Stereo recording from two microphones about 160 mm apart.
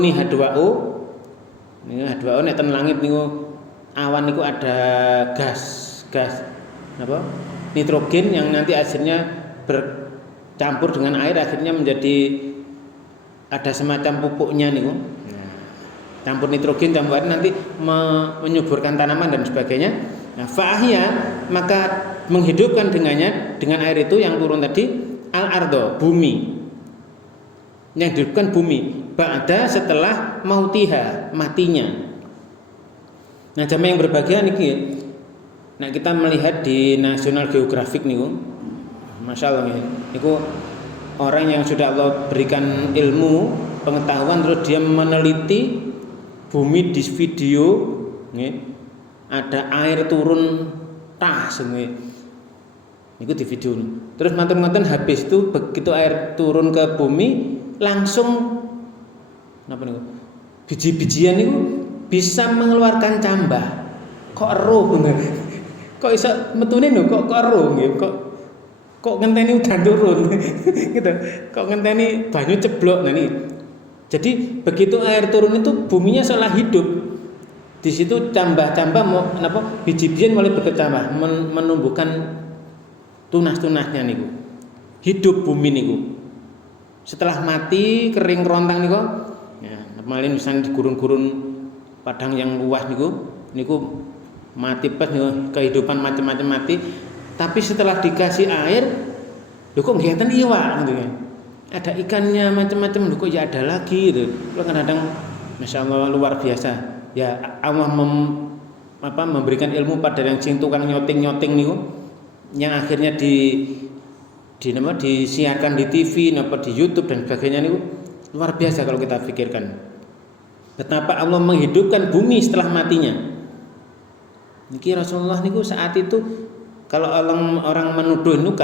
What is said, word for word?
Ini hadwa'u, ini hadwa'u nek ten langit niku awan niku ada gas, gas apa? Nitrogen yang nanti akhirnya bercampur dengan air akhirnya menjadi ada semacam pupuknya niku. Nah, campur nitrogen campur air nanti me- menyuburkan tanaman dan sebagainya. Nah, fa'ahya maka menghidupkan dengannya dengan air itu yang turun tadi al-ardo, bumi. Yang dihidupkan bumi ba'da setelah mautiha, matinya. Nah, jamaah yang berbahagia niki, nah kita melihat di National Geographic niku, masya Allah niku orang yang sudah Allah berikan ilmu, pengetahuan terus dia meneliti bumi di video, nih, ada air turun tas, nih, niku di video. Terus mantan-mantan habis itu begitu air turun ke bumi langsung apa niku? Biji-bijian niku bisa mengeluarkan cambah. Kok ero bener. Kok iso metune lho kok kok ero nggih. Kok kok ngenteni udan turun. Gitu. Kok ngenteni banyu ceblok. Nah ini. Jadi begitu air turun itu buminya seolah hidup. Di situ cambah-cambah mau apa? Biji-bijian mulai berkecambah, men- menumbuhkan tunas-tunasnya niku. Hidup bumi niku. Setelah mati kering kerontang niku, ya, kemarin misalnya di gurun-gurun padang yang luas niku, niku mati pas niku, kehidupan macam-macam mati, tapi setelah dikasih air, lho kok ngeten iwak gitu kan. Ada ikannya macam-macam, lho kok ya ada lagi gitu. Kalau kadang-kadang masya Allah luar biasa. Ya Allah mem, apa, memberikan ilmu pada yang sing tukang nyoting-nyoting niku, yang akhirnya di di nama disiarkan di T V, napa di YouTube dan sebagainya niku luar biasa kalau kita pikirkan. Betapa Allah menghidupkan bumi setelah matinya. Niki Rasulullah niku saat itu kalau orang orang menuduh itu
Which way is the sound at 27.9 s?
45° left (ahead or behind).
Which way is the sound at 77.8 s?
35° left (ahead or behind).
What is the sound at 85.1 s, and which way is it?
A woman's voice, 40° left (ahead or behind).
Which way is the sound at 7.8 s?
40° left (ahead or behind).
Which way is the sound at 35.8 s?
35° left (ahead or behind).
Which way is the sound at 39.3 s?
40° left (ahead or behind).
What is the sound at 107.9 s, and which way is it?
A man's voice, 30° left (ahead or behind).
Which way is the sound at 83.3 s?
35° left (ahead or behind).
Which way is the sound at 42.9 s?
40° left (ahead or behind).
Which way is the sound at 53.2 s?
40° left (ahead or behind).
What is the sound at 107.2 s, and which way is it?
A man's voice, 45° left (ahead or behind).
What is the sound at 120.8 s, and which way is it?
A man's voice, 40° left (ahead or behind).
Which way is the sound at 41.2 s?
40° left (ahead or behind).